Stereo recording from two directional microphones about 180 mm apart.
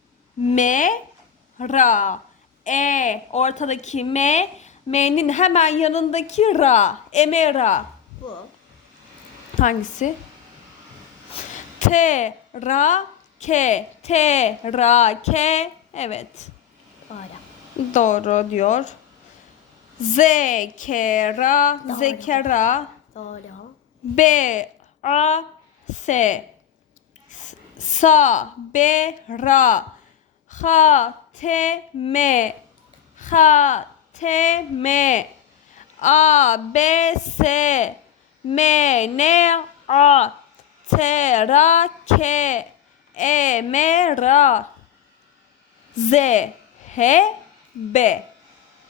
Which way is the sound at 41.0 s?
45° left (ahead or behind).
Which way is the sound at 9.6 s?
45° left (ahead or behind).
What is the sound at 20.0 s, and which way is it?
A woman's voice, 45° left (ahead or behind).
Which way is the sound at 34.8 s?
45° left (ahead or behind).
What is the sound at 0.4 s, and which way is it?
Speech, 45° left (ahead or behind).